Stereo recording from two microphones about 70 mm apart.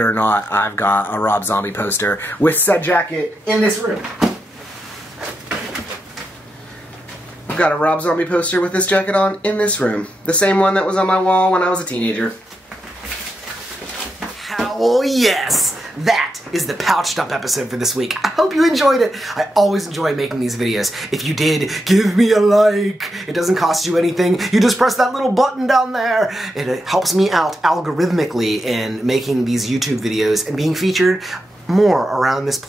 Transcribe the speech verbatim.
or not I've got a Rob Zombie poster with said jacket in this room. I've got a Rob Zombie poster with this jacket on in this room. The same one that was on my wall when I was a teenager. Oh yes! That is the Pouch Dump episode for this week. I hope you enjoyed it. I always enjoy making these videos. If you did, give me a like. It doesn't cost you anything. You just press that little button down there. It helps me out algorithmically in making these YouTube videos and being featured more around this place.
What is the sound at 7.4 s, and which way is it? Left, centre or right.
Speech, centre.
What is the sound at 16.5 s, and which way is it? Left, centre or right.
Speech, centre.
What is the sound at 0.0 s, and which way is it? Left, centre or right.
Speech, left.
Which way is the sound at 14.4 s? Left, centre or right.
Centre.